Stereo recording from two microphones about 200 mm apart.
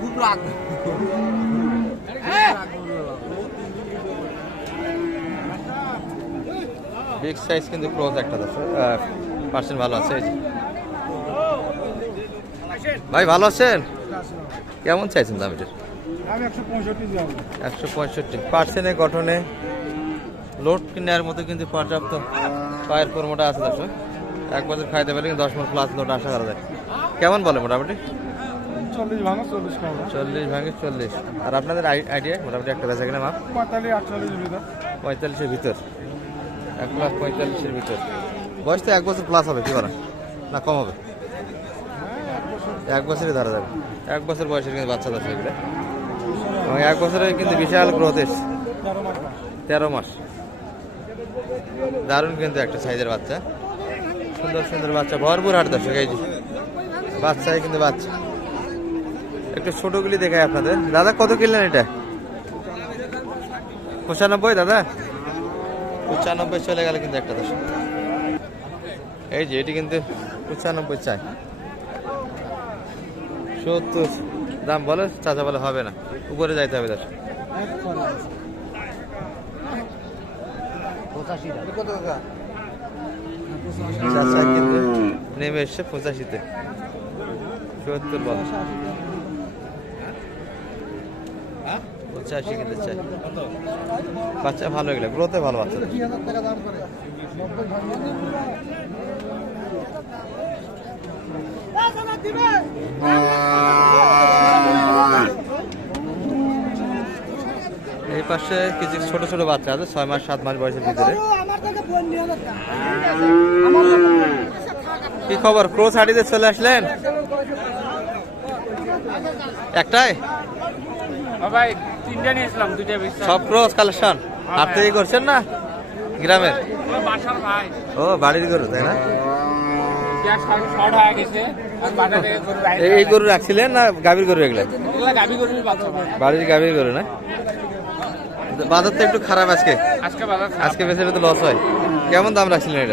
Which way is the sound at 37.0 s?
10° right (ahead or behind).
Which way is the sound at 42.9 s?
25° right (ahead or behind).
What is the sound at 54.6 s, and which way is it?
A man's voice, 10° left (ahead or behind).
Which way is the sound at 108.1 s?
Centre (ahead or behind).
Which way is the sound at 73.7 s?
25° right (ahead or behind).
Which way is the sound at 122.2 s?
10° left (ahead or behind).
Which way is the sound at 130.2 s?
55° right (ahead or behind).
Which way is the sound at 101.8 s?
45° right (ahead or behind).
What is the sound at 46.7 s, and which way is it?
A man's voice, 10° right (ahead or behind).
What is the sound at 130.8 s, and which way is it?
A man's voice, 35° right (ahead or behind).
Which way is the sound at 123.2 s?
5° right (ahead or behind).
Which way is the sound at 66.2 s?
Centre (ahead or behind).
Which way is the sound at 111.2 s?
35° left (ahead or behind).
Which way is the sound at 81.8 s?
15° left (ahead or behind).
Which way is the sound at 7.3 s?
Centre (ahead or behind).